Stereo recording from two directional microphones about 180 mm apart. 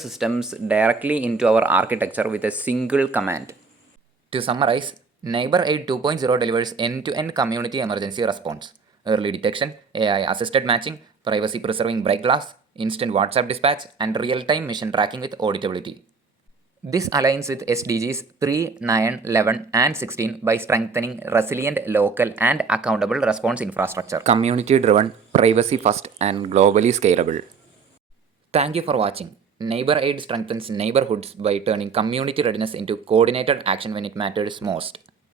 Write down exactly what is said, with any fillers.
systems directly into our architecture with a single command. To summarize, NeighborAid two point oh delivers end-to-end community emergency response, early detection, A I-assisted matching, privacy-preserving break glass, instant WhatsApp dispatch, and real-time mission tracking with auditability. This aligns with S D Gs three, nine, eleven, and sixteen by strengthening resilient local and accountable response infrastructure. Community-driven, privacy-first, and globally scalable. Thank you for watching. NeighborAid strengthens neighborhoods by turning community readiness into coordinated action when it matters most.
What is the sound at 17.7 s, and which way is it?
Speech, 15° right (ahead or behind).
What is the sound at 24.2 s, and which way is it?
Speech, 40° right (ahead or behind).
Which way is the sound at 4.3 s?
30° right (ahead or behind).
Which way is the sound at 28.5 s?
35° right (ahead or behind).